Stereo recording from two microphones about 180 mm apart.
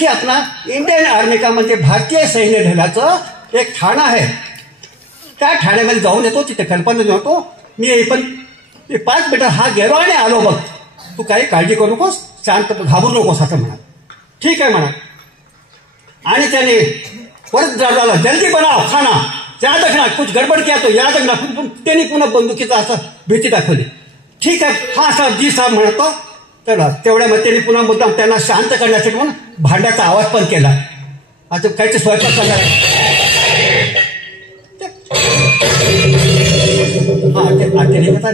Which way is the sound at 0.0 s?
30° right (ahead or behind).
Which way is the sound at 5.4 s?
30° right (ahead or behind).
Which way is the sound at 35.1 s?
30° right (ahead or behind).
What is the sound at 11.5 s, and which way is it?
Speech, 35° right (ahead or behind).